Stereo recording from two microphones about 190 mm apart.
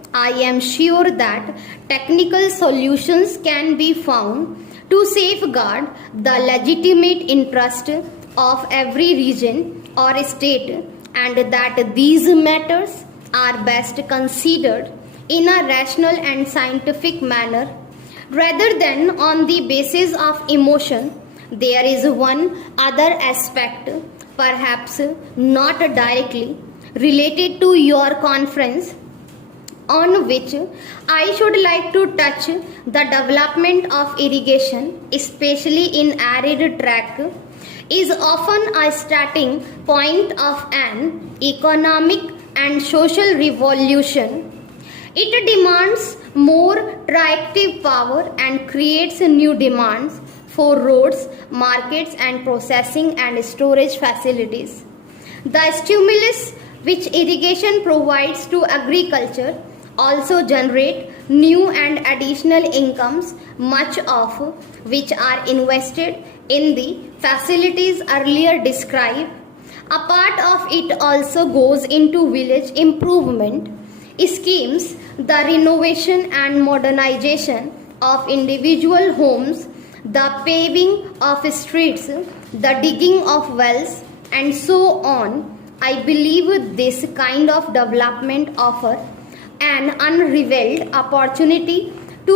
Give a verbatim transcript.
I am sure that technical solutions can be found to safeguard the legitimate interest of every region or state, and that these matters are best considered in a rational and scientific manner rather than on the basis of emotion. There is one other aspect, perhaps not directly related to your conference, on which I should like to touch: the development of irrigation, especially in arid tract, is often a starting point of an economic and social revolution. It demands more tractive power and creates new demands for roads, markets, and processing and storage facilities. The stimulus which irrigation provides to agriculture also generate new and additional incomes, much of which are invested in the facilities earlier described. A part of it also goes into village improvement schemes, the renovation and modernization of individual homes, the paving of streets, the digging of wells, and so on. I believe this kind of development offers an unrivaled opportunity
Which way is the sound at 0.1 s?
50° left (ahead or behind).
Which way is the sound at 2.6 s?
30° left (ahead or behind).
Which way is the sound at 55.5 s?
50° left (ahead or behind).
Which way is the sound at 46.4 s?
55° left (ahead or behind).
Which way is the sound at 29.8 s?
50° left (ahead or behind).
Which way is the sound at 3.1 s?
45° left (ahead or behind).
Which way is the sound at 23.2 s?
45° left (ahead or behind).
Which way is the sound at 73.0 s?
35° left (ahead or behind).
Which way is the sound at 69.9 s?
50° left (ahead or behind).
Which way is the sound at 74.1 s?
50° left (ahead or behind).